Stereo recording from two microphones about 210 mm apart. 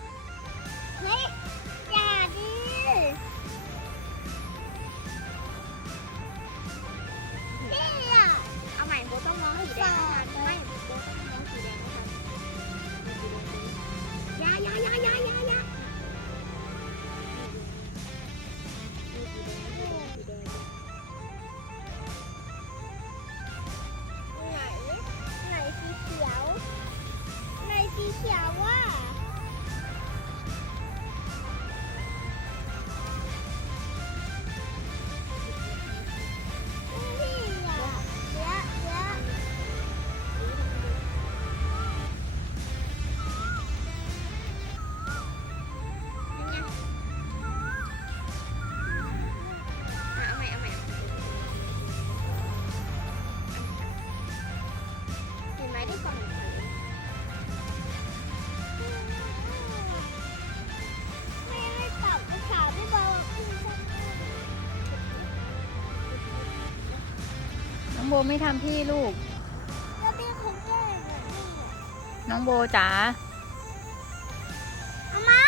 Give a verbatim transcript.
เฮ้ยอย่าดินี่อ่ะเอาใหม่โบต้องมองสีแดงนะคะไม่โบต้องมองสีแดงนะคะยายายายายายาไหนไหนสีเขียวไหนสีเขียวว่าโบไม่ทำพี่ลูกน้องโบจ๋า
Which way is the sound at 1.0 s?
25° left (ahead or behind).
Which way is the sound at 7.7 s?
50° left (ahead or behind).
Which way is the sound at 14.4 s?
40° left (ahead or behind).